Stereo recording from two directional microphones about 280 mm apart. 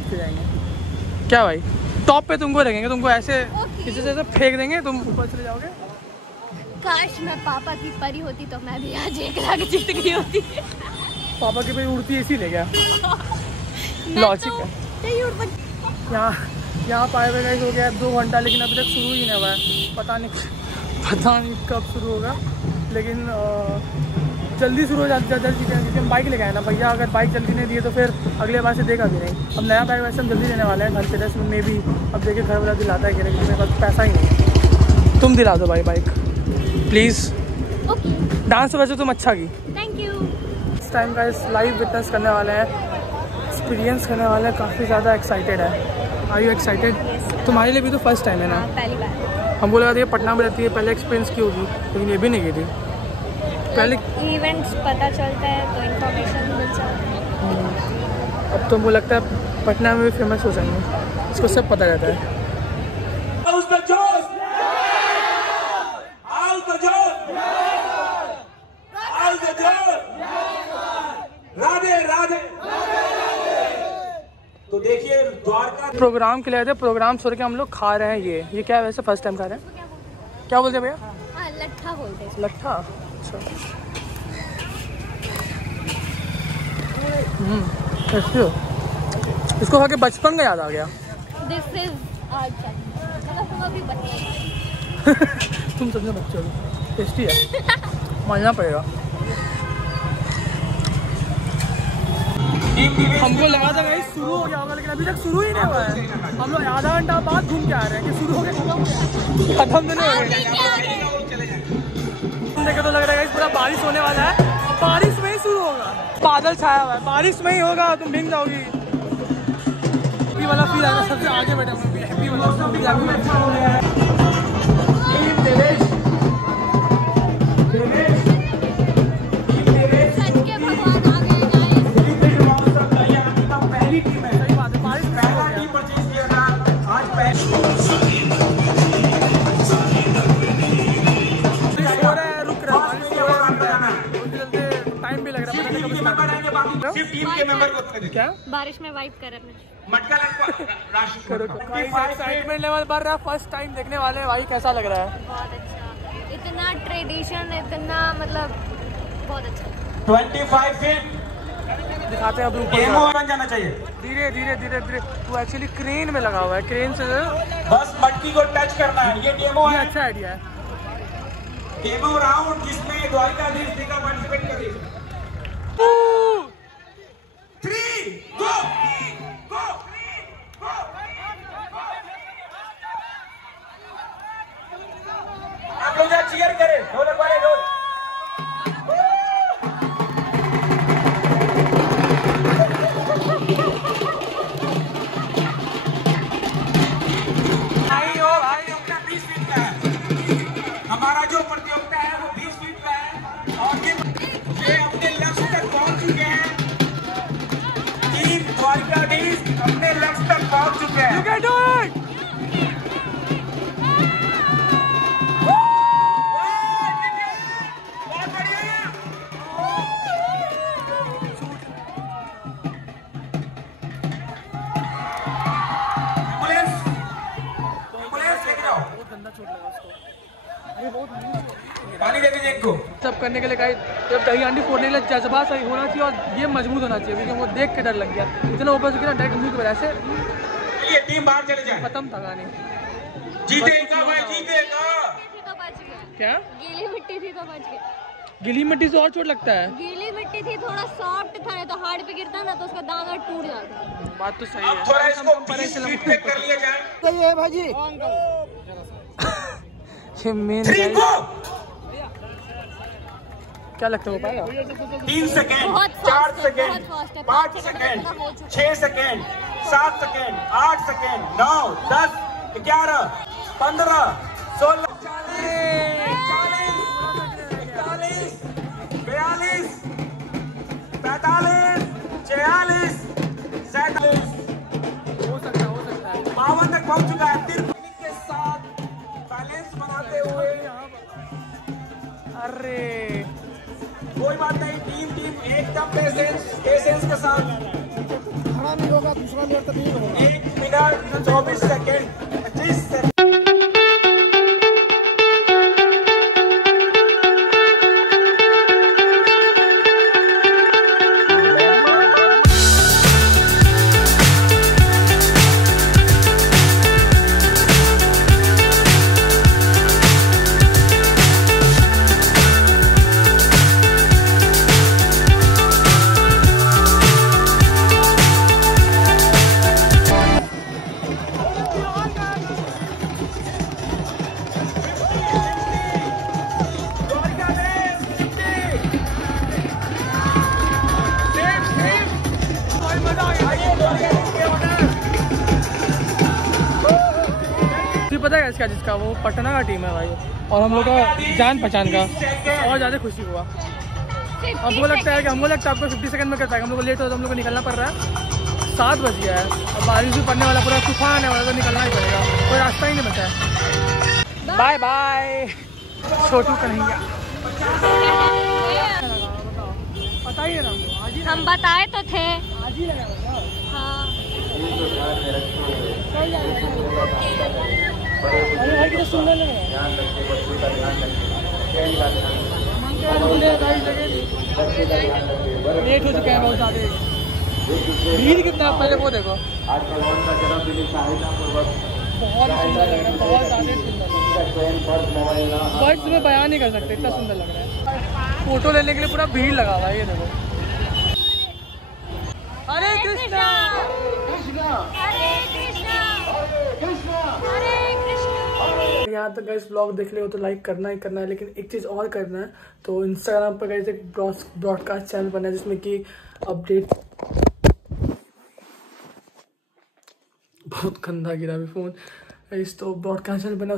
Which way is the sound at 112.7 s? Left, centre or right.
Centre.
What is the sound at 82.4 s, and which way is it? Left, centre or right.
Speech, centre.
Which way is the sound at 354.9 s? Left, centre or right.
Centre.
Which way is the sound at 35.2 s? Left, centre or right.
Centre.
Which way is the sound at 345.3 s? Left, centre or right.
Centre.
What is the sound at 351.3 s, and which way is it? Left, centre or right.
Speech, centre.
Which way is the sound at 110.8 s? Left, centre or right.
Right.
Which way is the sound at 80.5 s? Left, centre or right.
Centre.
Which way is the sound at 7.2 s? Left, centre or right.
Centre.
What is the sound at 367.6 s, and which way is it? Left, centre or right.
Vehicle, centre.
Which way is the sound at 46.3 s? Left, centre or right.
Centre.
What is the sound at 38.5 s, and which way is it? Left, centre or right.
Speech, centre.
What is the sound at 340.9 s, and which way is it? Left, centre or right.
Music, centre.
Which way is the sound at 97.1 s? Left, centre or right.
Centre.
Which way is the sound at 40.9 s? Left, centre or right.
Centre.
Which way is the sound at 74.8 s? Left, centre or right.
Centre.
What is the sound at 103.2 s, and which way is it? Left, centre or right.
Speech, right.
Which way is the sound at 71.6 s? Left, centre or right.
Centre.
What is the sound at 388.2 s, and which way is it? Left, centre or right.
Speech, right.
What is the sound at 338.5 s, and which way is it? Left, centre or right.
Music, centre.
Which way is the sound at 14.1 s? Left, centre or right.
Centre.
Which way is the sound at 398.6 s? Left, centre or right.
Centre.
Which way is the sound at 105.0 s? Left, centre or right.
Centre.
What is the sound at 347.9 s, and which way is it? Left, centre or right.
Music, centre.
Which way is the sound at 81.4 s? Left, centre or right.
Centre.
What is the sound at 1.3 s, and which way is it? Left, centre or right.
Speech, centre.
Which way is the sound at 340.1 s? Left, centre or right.
Right.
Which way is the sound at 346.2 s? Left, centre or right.
Centre.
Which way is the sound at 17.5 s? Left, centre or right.
Centre.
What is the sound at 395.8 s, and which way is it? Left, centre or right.
Speech, right.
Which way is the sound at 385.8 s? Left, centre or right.
Right.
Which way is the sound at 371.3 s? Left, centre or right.
Centre.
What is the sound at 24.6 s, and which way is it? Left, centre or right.
Speech, centre.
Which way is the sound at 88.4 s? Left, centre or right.
Centre.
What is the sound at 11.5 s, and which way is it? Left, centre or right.
Speech, centre.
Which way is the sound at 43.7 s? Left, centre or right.
Centre.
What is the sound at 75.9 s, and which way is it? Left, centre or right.
Speech, centre.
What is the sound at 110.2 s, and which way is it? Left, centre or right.
Speech, right.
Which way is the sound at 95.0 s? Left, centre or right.
Centre.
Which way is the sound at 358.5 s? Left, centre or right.
Centre.